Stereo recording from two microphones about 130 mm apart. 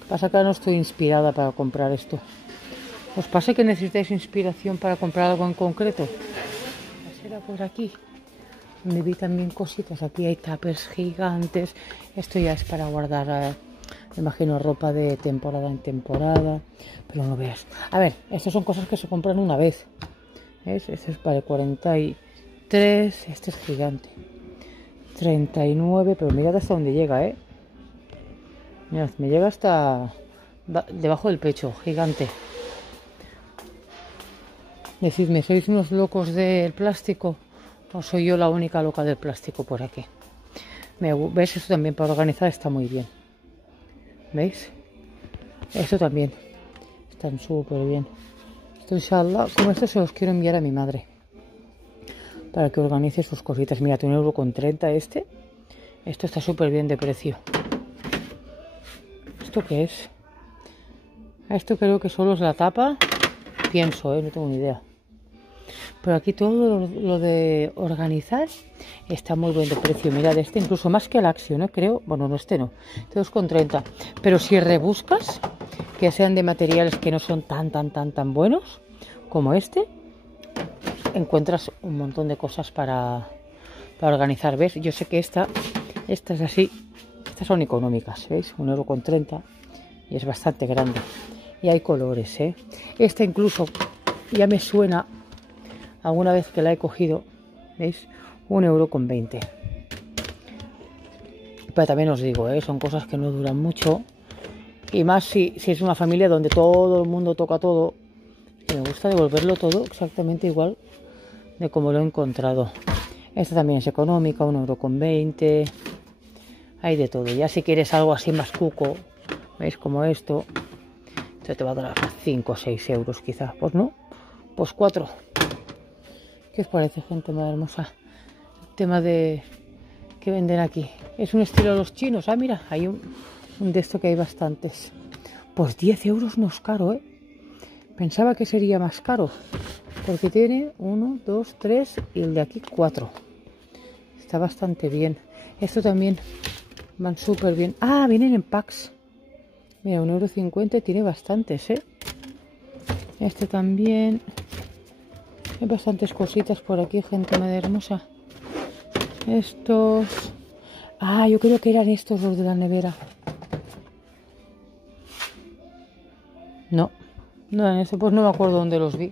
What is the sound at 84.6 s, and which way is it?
Speech, 10° left (ahead or behind).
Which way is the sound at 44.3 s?
10° left (ahead or behind).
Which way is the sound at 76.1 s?
25° left (ahead or behind).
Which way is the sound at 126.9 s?
40° left (ahead or behind).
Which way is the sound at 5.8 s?
15° left (ahead or behind).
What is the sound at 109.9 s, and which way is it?
Speech, 60° left (ahead or behind).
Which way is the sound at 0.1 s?
30° left (ahead or behind).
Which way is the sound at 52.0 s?
30° left (ahead or behind).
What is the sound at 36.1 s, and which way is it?
Speech, centre (ahead or behind).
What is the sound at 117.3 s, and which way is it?
Speech, 10° right (ahead or behind).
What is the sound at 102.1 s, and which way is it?
Speech, 5° left (ahead or behind).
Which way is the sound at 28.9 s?
20° left (ahead or behind).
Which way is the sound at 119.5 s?
10° left (ahead or behind).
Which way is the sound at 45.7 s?
10° left (ahead or behind).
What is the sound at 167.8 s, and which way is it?
Speech, 20° left (ahead or behind).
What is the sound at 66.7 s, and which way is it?
Speech, 40° left (ahead or behind).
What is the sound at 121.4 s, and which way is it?
Speech, 5° left (ahead or behind).